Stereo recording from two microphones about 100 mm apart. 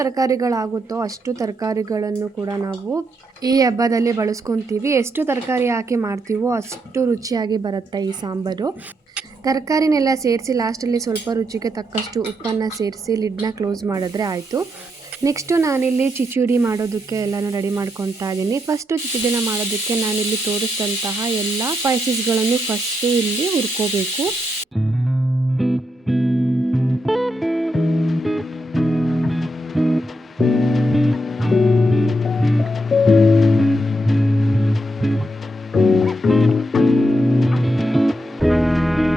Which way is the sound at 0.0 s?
35° right (ahead or behind).